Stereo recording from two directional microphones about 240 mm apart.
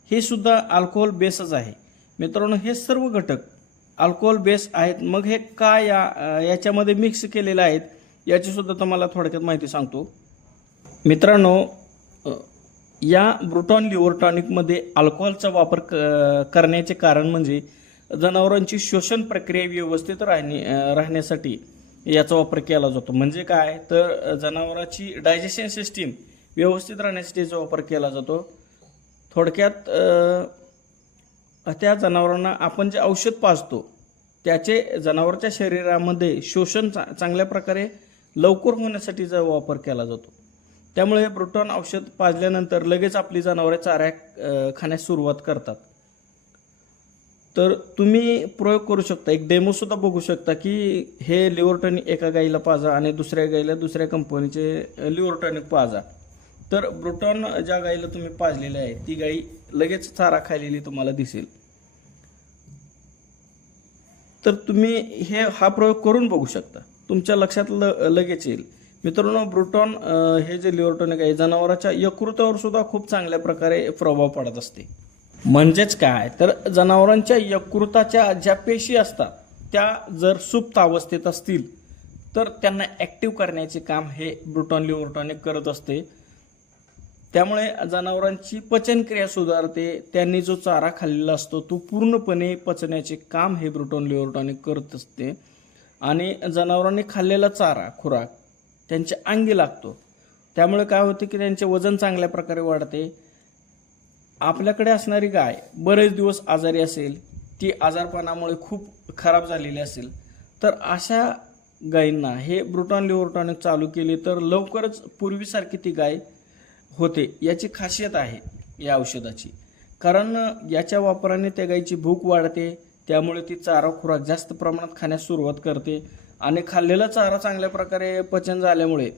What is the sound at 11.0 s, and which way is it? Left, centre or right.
A man's voice, left.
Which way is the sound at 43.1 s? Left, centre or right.
Left.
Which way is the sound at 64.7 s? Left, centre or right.
Left.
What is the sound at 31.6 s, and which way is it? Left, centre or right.
A man's voice, left.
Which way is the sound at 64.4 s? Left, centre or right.
Left.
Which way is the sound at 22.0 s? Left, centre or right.
Left.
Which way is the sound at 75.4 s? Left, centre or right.
Left.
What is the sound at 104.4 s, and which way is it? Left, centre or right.
A man's voice, left.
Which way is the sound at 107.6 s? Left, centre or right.
Left.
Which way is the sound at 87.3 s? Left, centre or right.
Left.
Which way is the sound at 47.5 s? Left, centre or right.
Left.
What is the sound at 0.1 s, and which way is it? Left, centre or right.
A man's voice, left.